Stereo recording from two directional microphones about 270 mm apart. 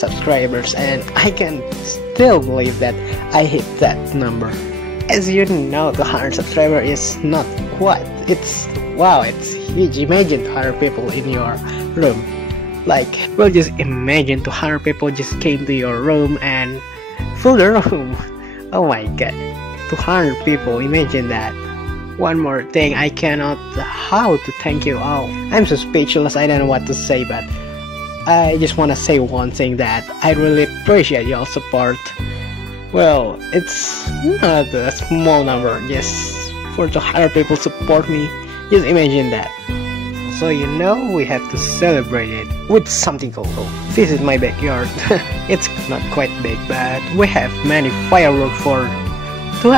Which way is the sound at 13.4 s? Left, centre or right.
Centre.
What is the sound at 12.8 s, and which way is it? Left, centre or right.
Speech, centre.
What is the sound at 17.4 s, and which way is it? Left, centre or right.
Speech, centre.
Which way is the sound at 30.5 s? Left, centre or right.
Left.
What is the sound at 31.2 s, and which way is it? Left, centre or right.
Speech, left.